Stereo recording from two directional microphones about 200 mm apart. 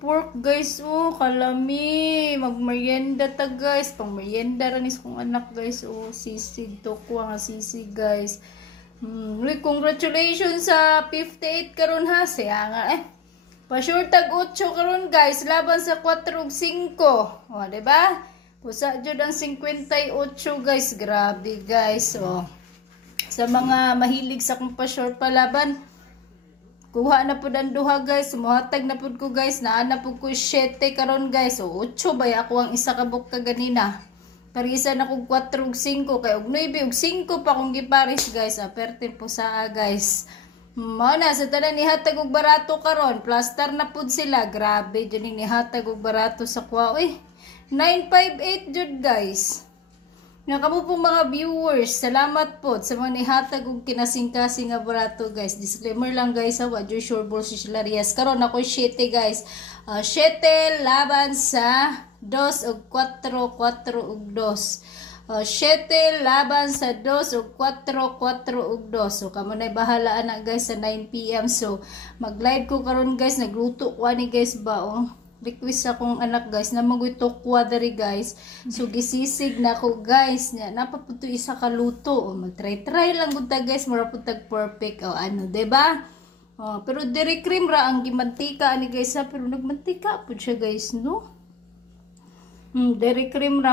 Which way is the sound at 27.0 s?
20° left (ahead or behind).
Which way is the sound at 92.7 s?
15° left (ahead or behind).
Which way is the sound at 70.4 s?
20° left (ahead or behind).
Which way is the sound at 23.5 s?
20° left (ahead or behind).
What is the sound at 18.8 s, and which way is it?
A woman's voice, 20° left (ahead or behind).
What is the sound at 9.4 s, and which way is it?
A woman's voice, 20° left (ahead or behind).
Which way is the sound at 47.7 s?
20° left (ahead or behind).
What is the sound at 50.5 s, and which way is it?
A woman's voice, 20° left (ahead or behind).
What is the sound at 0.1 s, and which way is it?
A woman's voice, 20° left (ahead or behind).